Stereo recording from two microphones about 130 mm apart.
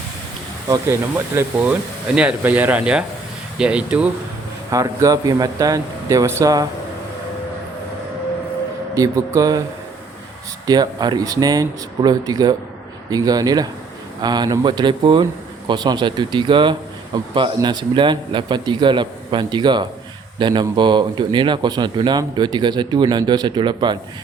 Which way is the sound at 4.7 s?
25° right (ahead or behind).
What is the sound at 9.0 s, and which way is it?
Speech, 25° right (ahead or behind).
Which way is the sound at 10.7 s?
30° right (ahead or behind).